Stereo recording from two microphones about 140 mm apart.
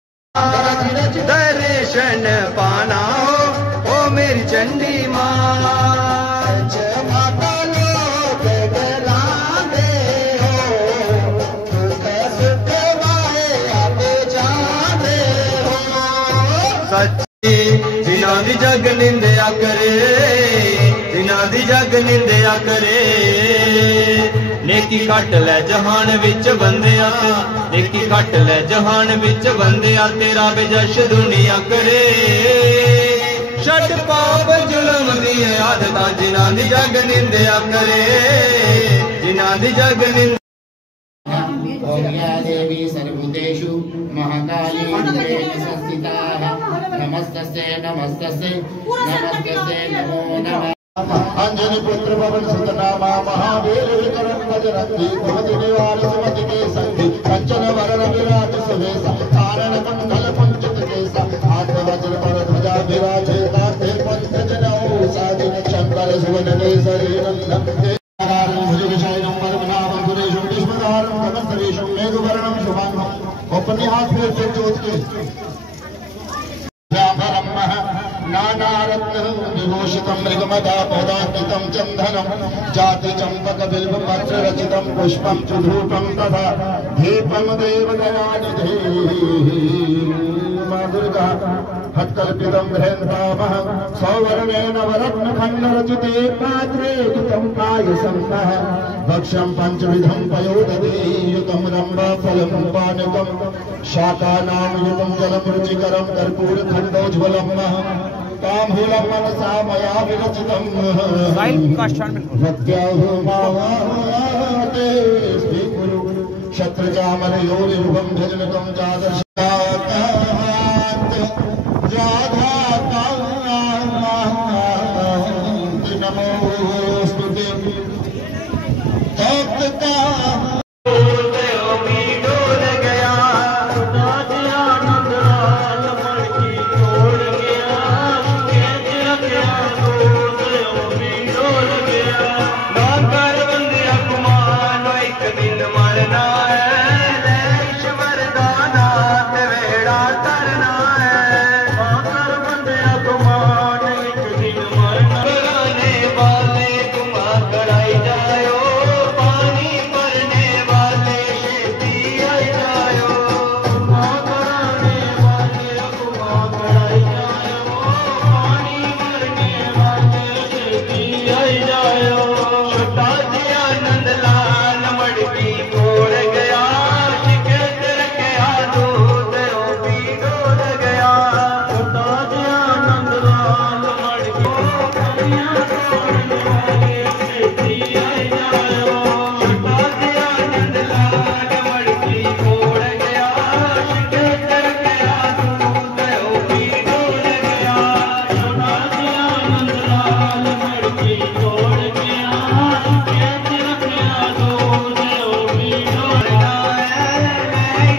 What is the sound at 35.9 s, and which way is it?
Music, 30° right (ahead or behind).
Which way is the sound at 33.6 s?
35° right (ahead or behind).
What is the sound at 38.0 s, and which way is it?
Music, 30° right (ahead or behind).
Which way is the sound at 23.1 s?
35° right (ahead or behind).